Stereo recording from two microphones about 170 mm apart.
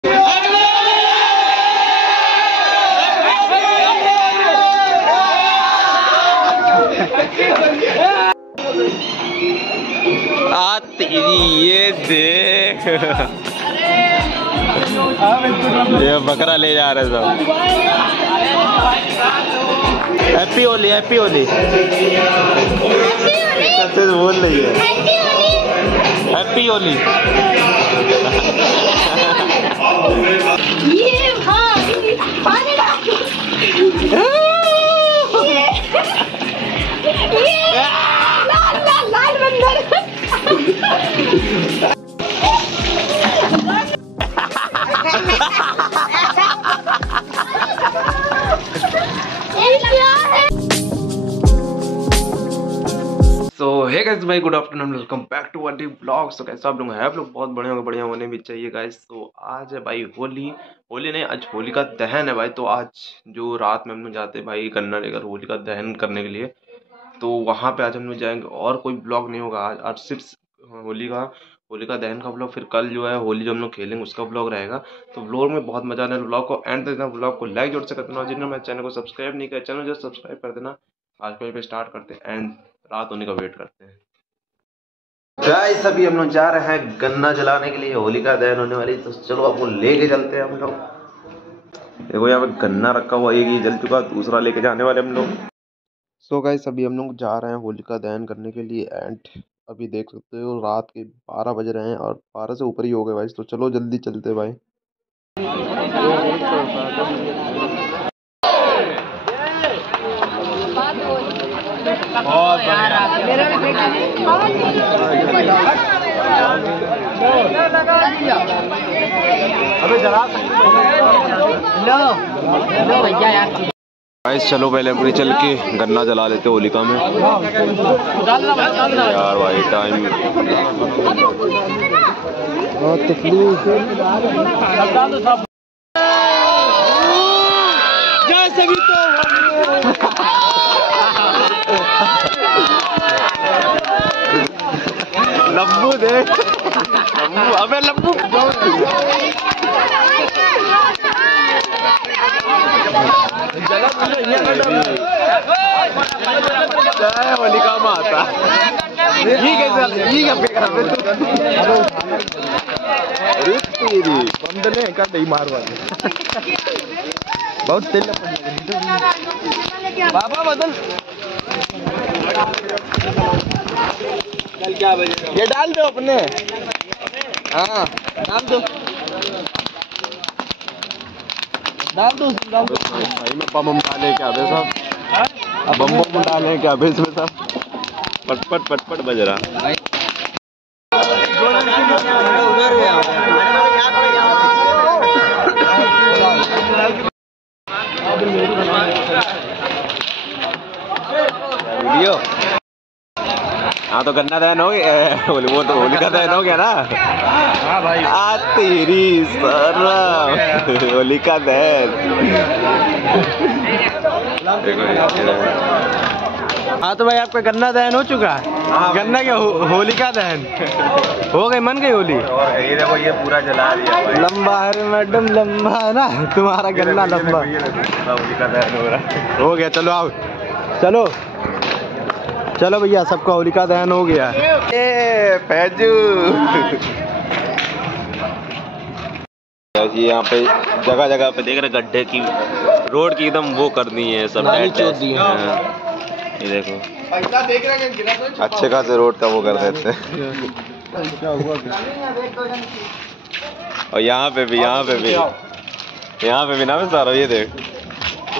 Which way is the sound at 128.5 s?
Centre (ahead or behind).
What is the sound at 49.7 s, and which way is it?
Music, 65° right (ahead or behind).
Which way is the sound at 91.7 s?
20° left (ahead or behind).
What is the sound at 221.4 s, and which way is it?
Speech, 5° left (ahead or behind).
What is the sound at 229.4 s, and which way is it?
Speech, 5° left (ahead or behind).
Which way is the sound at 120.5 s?
65° left (ahead or behind).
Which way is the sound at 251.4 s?
15° left (ahead or behind).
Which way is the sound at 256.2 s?
5° left (ahead or behind).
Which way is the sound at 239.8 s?
5° left (ahead or behind).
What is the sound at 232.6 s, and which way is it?
Speech, 15° left (ahead or behind).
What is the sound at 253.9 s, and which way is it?
Speech, 5° left (ahead or behind).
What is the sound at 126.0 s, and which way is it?
A man's voice, 20° right (ahead or behind).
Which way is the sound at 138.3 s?
55° left (ahead or behind).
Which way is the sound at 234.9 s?
15° left (ahead or behind).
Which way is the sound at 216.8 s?
5° left (ahead or behind).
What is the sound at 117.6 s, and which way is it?
Chatter, 20° right (ahead or behind).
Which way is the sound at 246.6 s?
45° left (ahead or behind).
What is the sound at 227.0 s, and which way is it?
Speech, 30° left (ahead or behind).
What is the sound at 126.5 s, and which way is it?
Speech, 35° right (ahead or behind).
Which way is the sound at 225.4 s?
Centre (ahead or behind).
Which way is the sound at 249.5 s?
20° right (ahead or behind).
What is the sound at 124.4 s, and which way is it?
A man's voice, 5° right (ahead or behind).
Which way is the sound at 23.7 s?
30° left (ahead or behind).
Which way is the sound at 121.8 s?
20° left (ahead or behind).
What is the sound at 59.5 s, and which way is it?
Speech, centre (ahead or behind).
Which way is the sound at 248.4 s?
Centre (ahead or behind).